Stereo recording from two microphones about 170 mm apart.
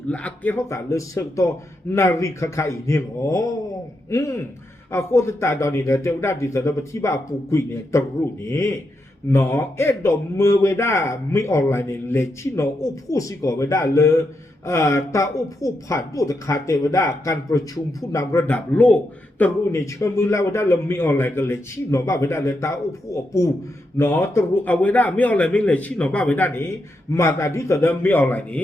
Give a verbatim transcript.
là cái họ ta lơ sơ to nari khai niệm ó um à cô ta đó này là tiêu đa thì giờ nó bị thi ba phụ quỷ này tàu ru này nó ép đom mưa về đaไม่ออนไลน์เนี่ยเลยที่nóอุผู้สิก่อไปได้เลยอ่าตาอุผู้ผ่านผู้ตะขาเตวดาการประชุมผู้นำระดับโลกตรุในเชิงมือแล้วได้เราไม่ออนไลน์กันเลยที่nóบ้าไปได้เลยตาอุผู้อปูnóตรุเอาไว้ได้ไม่ออนไลน์ไม่เลยที่nóบ้าไปได้นี้มาแต่ที่ตอนนั้นไม่ออนไลน์นี้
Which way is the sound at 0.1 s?
10° left (ahead or behind).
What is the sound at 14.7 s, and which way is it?
A man's voice, 15° left (ahead or behind).